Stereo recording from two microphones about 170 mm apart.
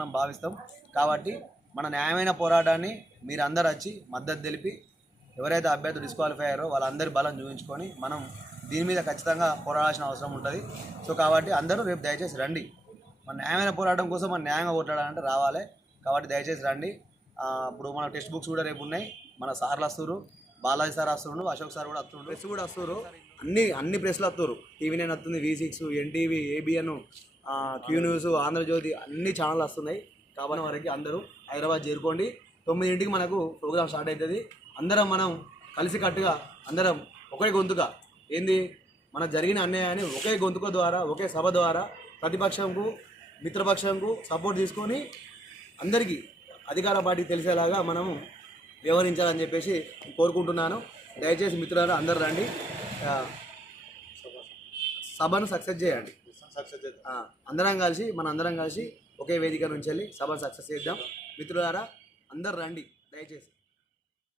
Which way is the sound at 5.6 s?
Centre (ahead or behind).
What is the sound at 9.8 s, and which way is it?
Speech, 15° right (ahead or behind).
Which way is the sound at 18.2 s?
15° right (ahead or behind).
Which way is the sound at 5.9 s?
10° right (ahead or behind).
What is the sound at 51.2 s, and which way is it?
A man's voice, 30° left (ahead or behind).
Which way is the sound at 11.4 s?
Centre (ahead or behind).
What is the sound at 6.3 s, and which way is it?
Speech, centre (ahead or behind).